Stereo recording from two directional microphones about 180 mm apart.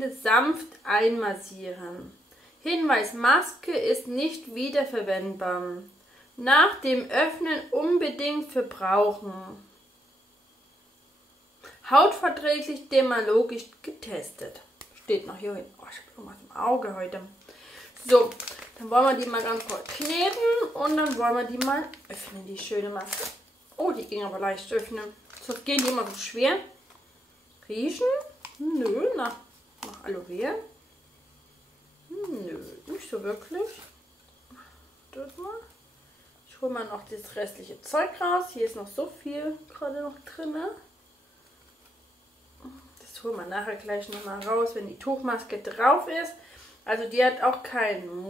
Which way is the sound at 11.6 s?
Centre (ahead or behind).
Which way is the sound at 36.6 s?
10° left (ahead or behind).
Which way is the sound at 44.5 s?
15° right (ahead or behind).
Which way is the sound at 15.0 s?
10° left (ahead or behind).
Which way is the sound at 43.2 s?
Centre (ahead or behind).